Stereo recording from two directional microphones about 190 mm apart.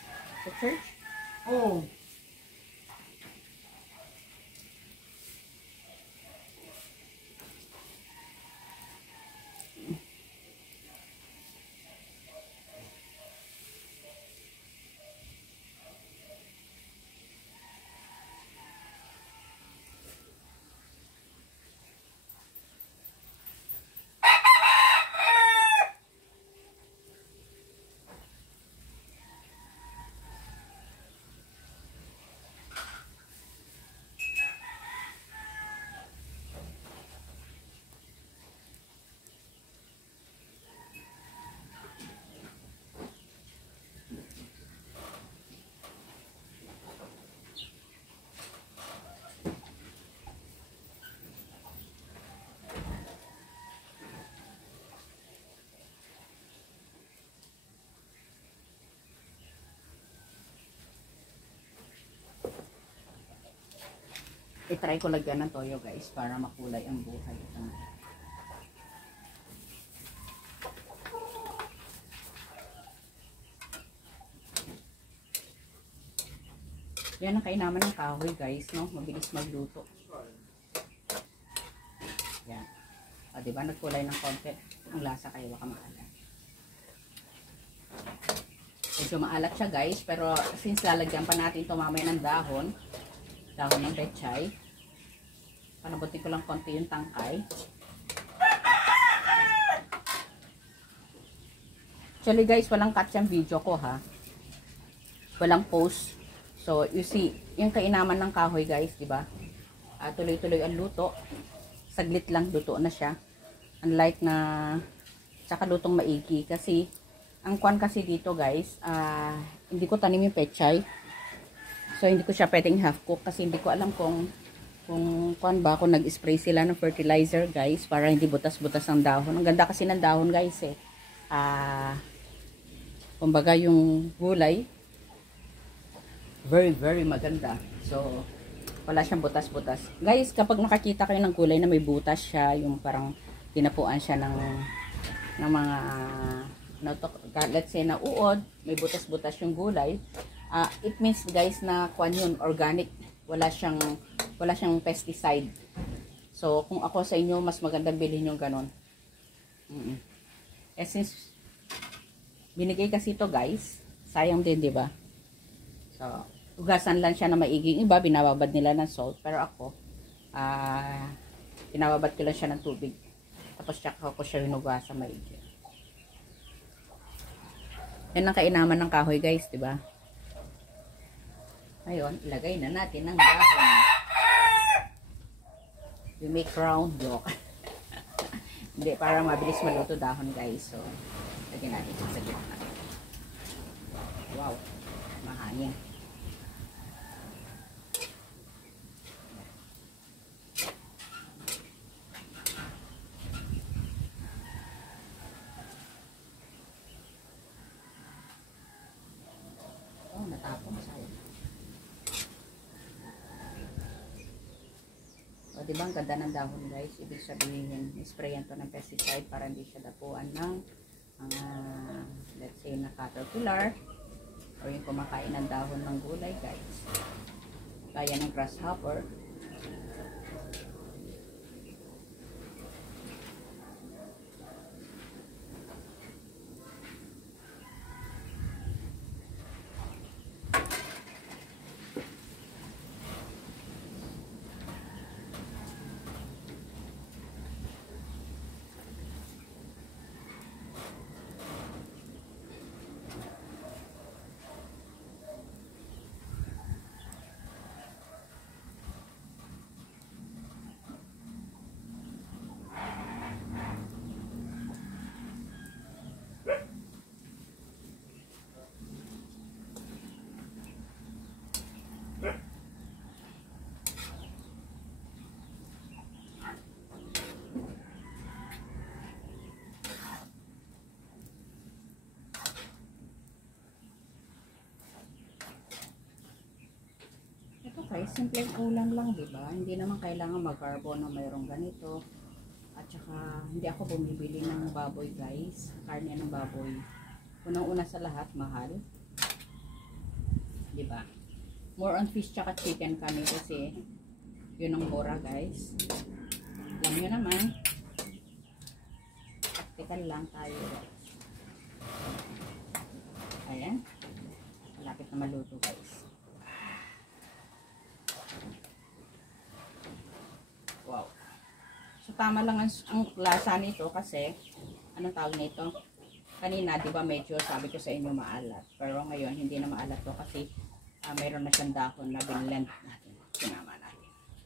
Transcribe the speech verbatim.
The church? Oh. I-try ko lagyan ng toyo guys para makulay ang buhay. Yan ang kainaman ng kahoy guys, no? Mabilis magluto. Yan. O, diba? Nagkulay ng konti. Ang lasa kayo baka maalat. Medyo maalat siya guys, pero since lalagyan pa natin ito mamaya ng dahon, dahon ng pechay, panabutin ko lang konti yung tangkay. Actually guys, walang cut yung video ko ha. Walang post. So you see, yung kainaman ng kahoy guys, di ba? Uh, tuloy-tuloy ang luto. Saglit lang luto na siya. Unlike na tsaka lutong maigi. Kasi ang kwan kasi dito guys, uh, hindi ko tanim yung pechay. So hindi ko siya pwedeng half cook kasi hindi ko alam kung kung kwan ba, kung nag-spray sila ng fertilizer guys para hindi butas-butas ang dahon. Ang ganda kasi ng dahon guys eh. Ah, uh, kumbaga yung gulay very very maganda. So wala siyang butas-butas. Guys, kapag nakakita kayo ng gulay na may butas siya, yung parang tinapuan siya ng ng mga no, let's say na uod, may butas-butas yung gulay, uh, it means guys na kwan yun, organic. Wala siyang wala siyang pesticide. So kung ako sa inyo, mas magandang bilhin yung ganon. Mm-mm. Eh since binigay kasi ito guys, sayang din, di ba? So ugasan lang siya na maigi. Iba binababad nila ng salt, pero ako ah uh, binababad ko lang siya ng tubig. Tapos tsaka ko siya hinugasan maigi. Yan ang kainaman ng kahoy guys, diba? Ngayon, ilagay na natin ng dahon. We make round joke. Hindi, para mabilis maluto dahon guys. So, lagyan natin sa gitna. Wow, mahangin. Oh, natapon sayang. O, diba ang ganda ng dahon guys? Ibig sabihin, isprayan to ng pesticide para hindi siya dapuan ng uh, let's say na caterpillar or yung kumakain ng dahon ng gulay guys. Kaya ng grasshopper. Okay, simpleng ulam lang, diba? Hindi naman kailangan mag-carbo na mayroong ganito. At saka, hindi ako bumibili ng baboy, guys. Karne ng baboy. Unang-una sa lahat, mahal. Diba? More on fish tsaka chicken kami kasi yun ang mura, guys. Alam nyo naman, practical lang tayo. Ayan. Malapit na maluto, guys. Wow. So tama lang ang, ang lasa nito kasi anong tawag nito? Kanina 'di ba medyo sabi ko sa inyo maalat. Pero ngayon hindi na maalat to kasi uh, mayroon na siyang dahon na binlend natin. Sinama natin.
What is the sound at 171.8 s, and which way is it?
A woman's voice, 20° left (ahead or behind).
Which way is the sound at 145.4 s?
20° left (ahead or behind).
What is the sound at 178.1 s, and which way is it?
Speech, 20° left (ahead or behind).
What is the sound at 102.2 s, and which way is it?
Speech, 15° left (ahead or behind).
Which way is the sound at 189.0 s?
15° left (ahead or behind).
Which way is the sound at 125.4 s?
20° left (ahead or behind).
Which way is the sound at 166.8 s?
20° left (ahead or behind).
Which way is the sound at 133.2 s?
20° left (ahead or behind).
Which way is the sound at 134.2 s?
Centre (ahead or behind).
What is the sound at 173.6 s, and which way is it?
A woman's voice, 20° left (ahead or behind).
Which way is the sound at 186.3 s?
15° left (ahead or behind).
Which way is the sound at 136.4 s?
20° left (ahead or behind).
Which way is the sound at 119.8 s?
20° left (ahead or behind).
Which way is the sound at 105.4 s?
20° left (ahead or behind).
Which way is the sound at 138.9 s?
15° left (ahead or behind).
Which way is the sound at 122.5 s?
15° left (ahead or behind).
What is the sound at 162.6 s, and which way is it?
Speech, 20° left (ahead or behind).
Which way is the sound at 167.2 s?
25° left (ahead or behind).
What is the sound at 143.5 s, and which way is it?
Speech, 25° left (ahead or behind).